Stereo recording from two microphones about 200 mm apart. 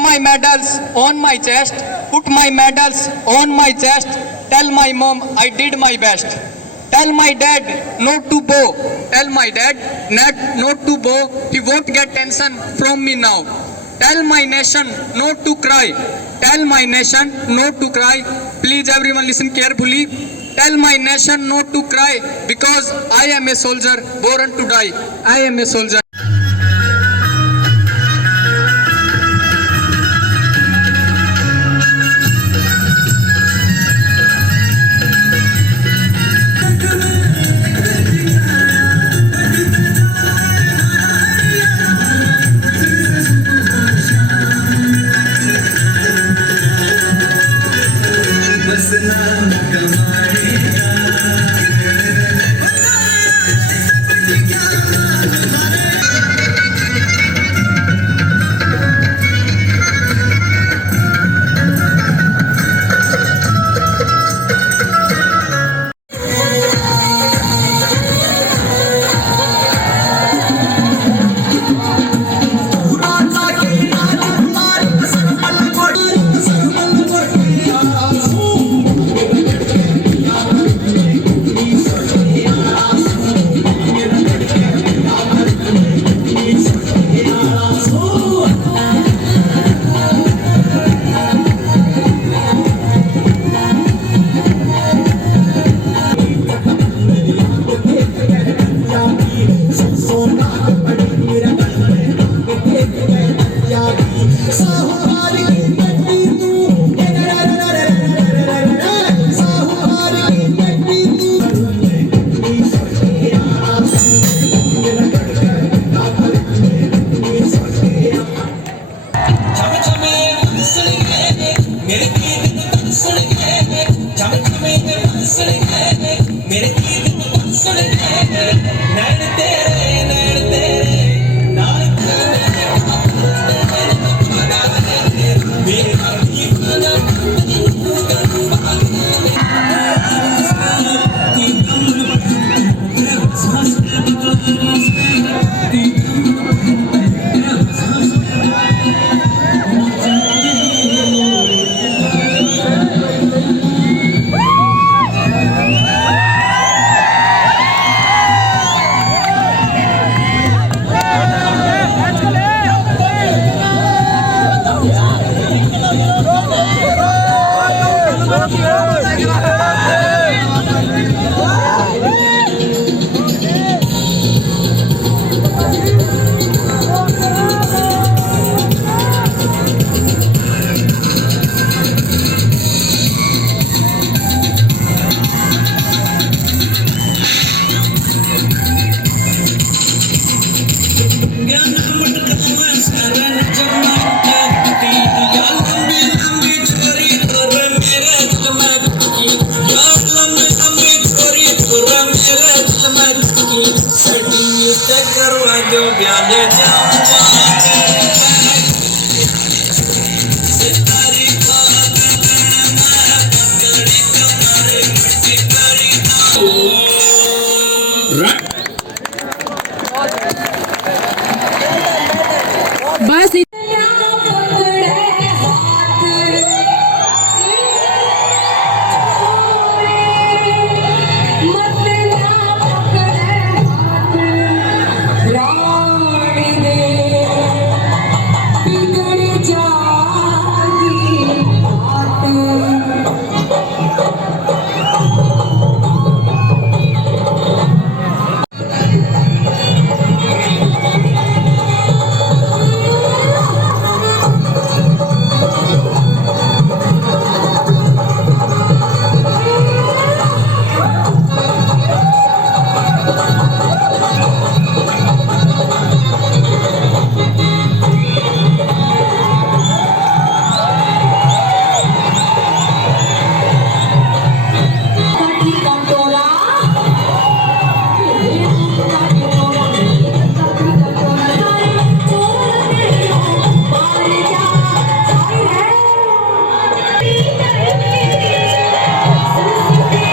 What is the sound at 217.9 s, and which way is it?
Buzzer, 45° right (ahead or behind).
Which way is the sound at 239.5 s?
30° right (ahead or behind).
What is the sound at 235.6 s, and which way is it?
Music, 40° right (ahead or behind).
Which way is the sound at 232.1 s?
40° right (ahead or behind).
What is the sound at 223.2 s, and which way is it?
Music, 45° right (ahead or behind).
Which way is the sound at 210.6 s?
50° left (ahead or behind).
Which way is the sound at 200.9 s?
30° right (ahead or behind).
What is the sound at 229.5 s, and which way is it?
Music, 40° right (ahead or behind).